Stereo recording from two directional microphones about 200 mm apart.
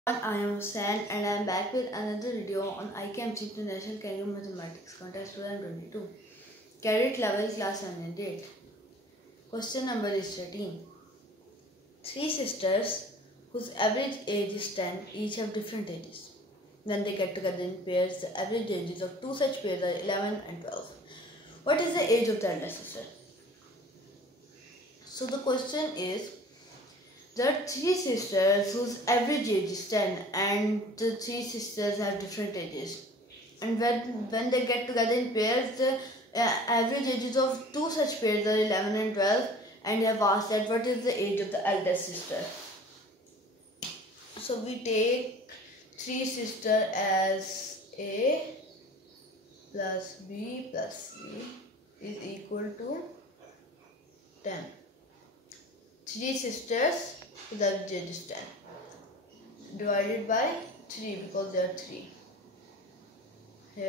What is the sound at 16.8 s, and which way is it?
A woman's voice, 25° left (ahead or behind).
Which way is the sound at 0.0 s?
10° left (ahead or behind).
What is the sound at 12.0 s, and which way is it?
A woman's voice, 25° left (ahead or behind).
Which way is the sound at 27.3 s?
15° left (ahead or behind).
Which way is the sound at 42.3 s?
10° left (ahead or behind).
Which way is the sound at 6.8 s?
15° left (ahead or behind).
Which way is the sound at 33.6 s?
20° left (ahead or behind).